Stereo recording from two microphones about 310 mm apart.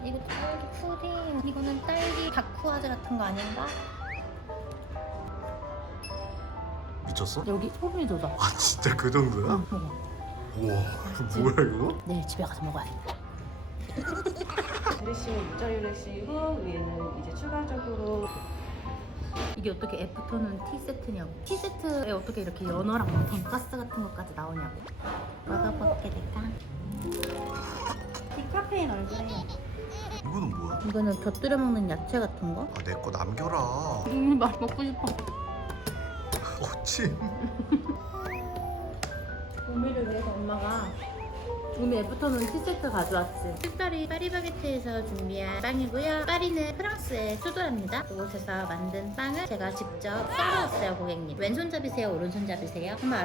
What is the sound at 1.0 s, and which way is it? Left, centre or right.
Speech, right.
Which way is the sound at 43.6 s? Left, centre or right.
Centre.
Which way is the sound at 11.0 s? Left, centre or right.
Centre.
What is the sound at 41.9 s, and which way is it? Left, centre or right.
Speech, centre.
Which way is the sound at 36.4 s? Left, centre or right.
Centre.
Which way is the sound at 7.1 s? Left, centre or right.
Centre.